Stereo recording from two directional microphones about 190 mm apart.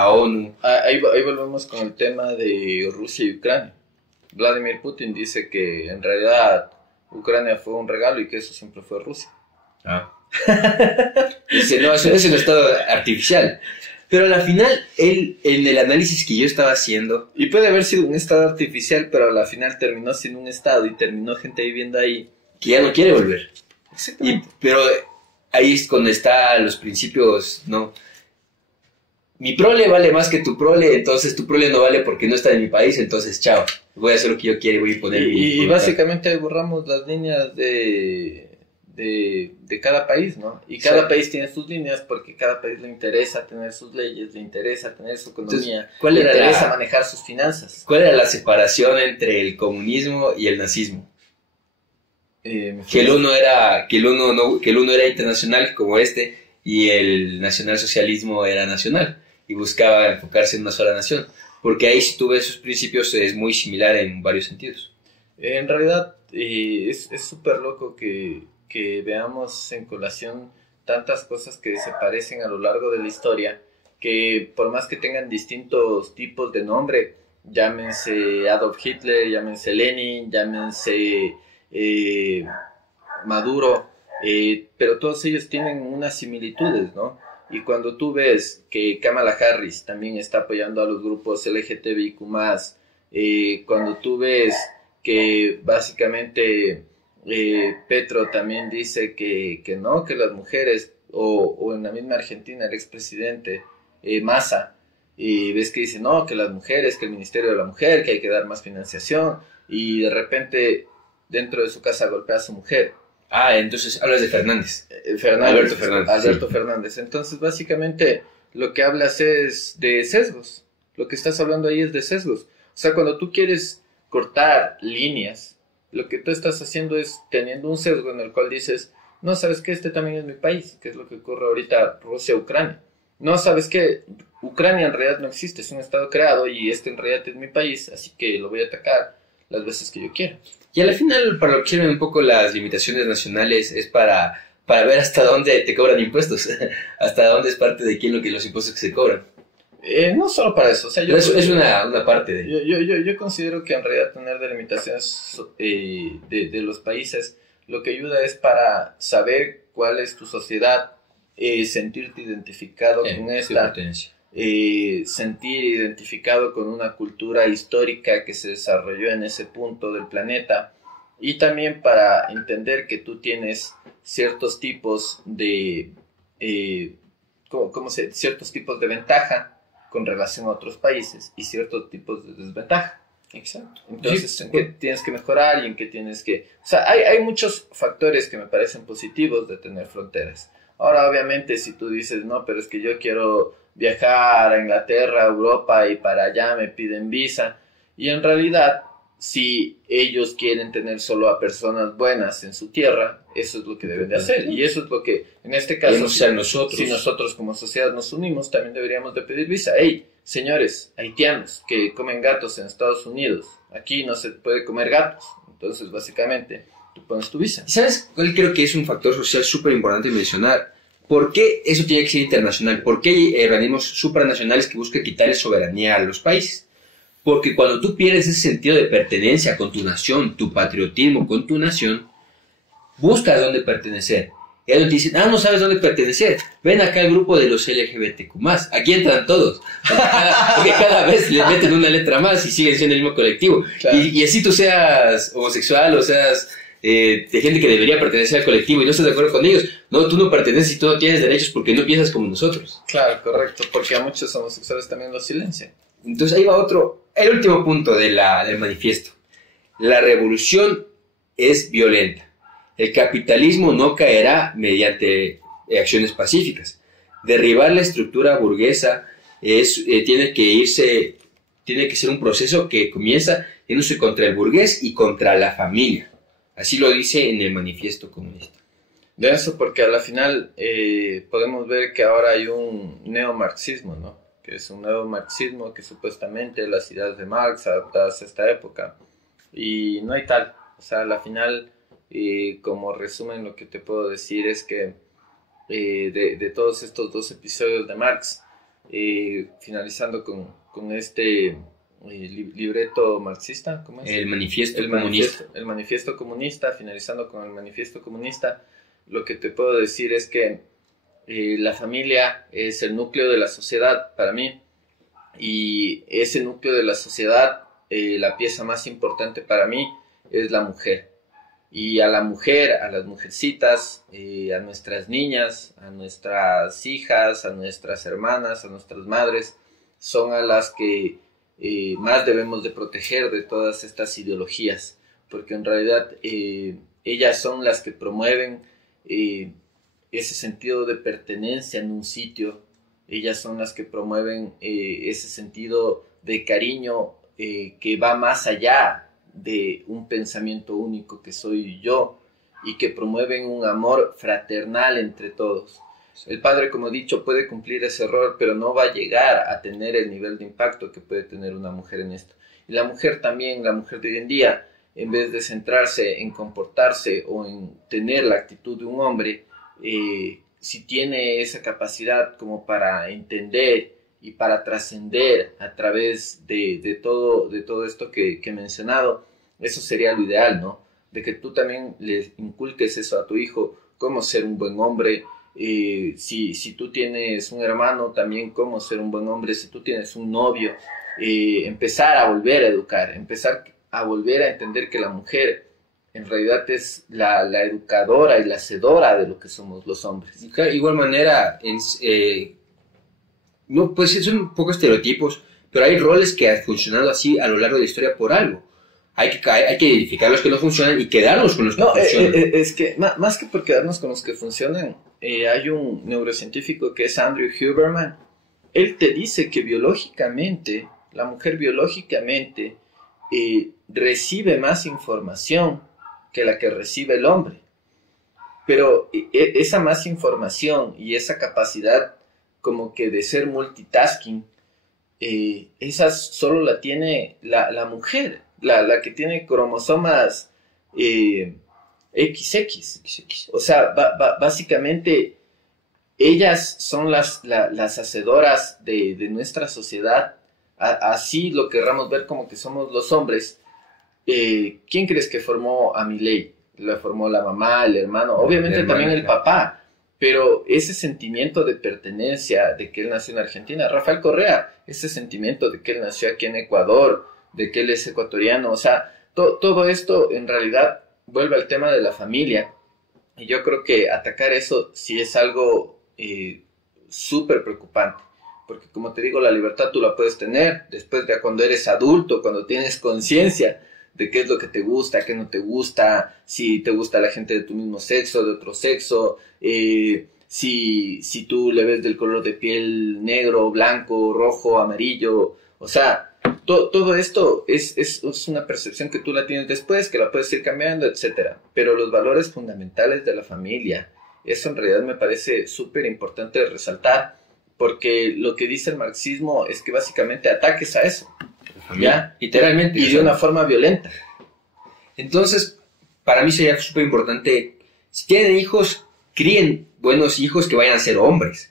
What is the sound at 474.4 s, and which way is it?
Speech, 35° right (ahead or behind).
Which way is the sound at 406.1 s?
30° right (ahead or behind).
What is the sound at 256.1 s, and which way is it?
A man's voice, 35° right (ahead or behind).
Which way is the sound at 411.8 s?
40° right (ahead or behind).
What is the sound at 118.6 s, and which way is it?
Speech, 35° right (ahead or behind).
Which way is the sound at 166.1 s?
35° right (ahead or behind).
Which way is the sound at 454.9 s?
35° right (ahead or behind).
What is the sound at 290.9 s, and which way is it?
Speech, 35° right (ahead or behind).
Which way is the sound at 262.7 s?
35° right (ahead or behind).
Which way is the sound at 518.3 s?
35° right (ahead or behind).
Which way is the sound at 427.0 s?
40° right (ahead or behind).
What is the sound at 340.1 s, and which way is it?
Speech, 35° right (ahead or behind).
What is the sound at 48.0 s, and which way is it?
Speech, 35° right (ahead or behind).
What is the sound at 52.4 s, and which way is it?
Speech, 35° right (ahead or behind).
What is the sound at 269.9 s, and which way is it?
Speech, 35° right (ahead or behind).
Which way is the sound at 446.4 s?
35° right (ahead or behind).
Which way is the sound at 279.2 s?
35° right (ahead or behind).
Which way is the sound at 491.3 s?
30° right (ahead or behind).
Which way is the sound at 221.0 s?
35° right (ahead or behind).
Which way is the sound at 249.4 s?
35° right (ahead or behind).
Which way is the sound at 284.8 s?
35° right (ahead or behind).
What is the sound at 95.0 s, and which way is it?
Speech, 35° right (ahead or behind).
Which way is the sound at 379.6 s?
35° right (ahead or behind).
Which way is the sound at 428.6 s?
35° right (ahead or behind).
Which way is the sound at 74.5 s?
35° right (ahead or behind).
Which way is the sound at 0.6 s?
35° right (ahead or behind).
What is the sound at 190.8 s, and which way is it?
Speech, 35° right (ahead or behind).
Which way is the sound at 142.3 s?
35° right (ahead or behind).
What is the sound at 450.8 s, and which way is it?
Speech, 35° right (ahead or behind).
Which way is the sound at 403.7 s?
30° right (ahead or behind).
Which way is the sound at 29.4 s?
40° right (ahead or behind).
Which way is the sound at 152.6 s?
40° right (ahead or behind).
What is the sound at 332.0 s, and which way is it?
Speech, 30° right (ahead or behind).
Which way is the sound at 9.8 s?
35° right (ahead or behind).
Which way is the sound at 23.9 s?
35° right (ahead or behind).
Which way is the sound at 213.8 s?
40° right (ahead or behind).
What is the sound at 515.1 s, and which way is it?
A man's voice, 35° right (ahead or behind).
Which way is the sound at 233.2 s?
45° right (ahead or behind).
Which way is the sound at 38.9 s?
40° right (ahead or behind).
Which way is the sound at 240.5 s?
35° right (ahead or behind).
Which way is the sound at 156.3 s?
40° right (ahead or behind).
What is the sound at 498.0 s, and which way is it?
Speech, 35° right (ahead or behind).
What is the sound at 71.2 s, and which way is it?
Speech, 35° right (ahead or behind).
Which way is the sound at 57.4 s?
35° right (ahead or behind).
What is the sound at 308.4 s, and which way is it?
Speech, 35° right (ahead or behind).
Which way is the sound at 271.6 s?
40° right (ahead or behind).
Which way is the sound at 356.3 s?
35° right (ahead or behind).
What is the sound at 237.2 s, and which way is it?
A man's voice, 35° right (ahead or behind).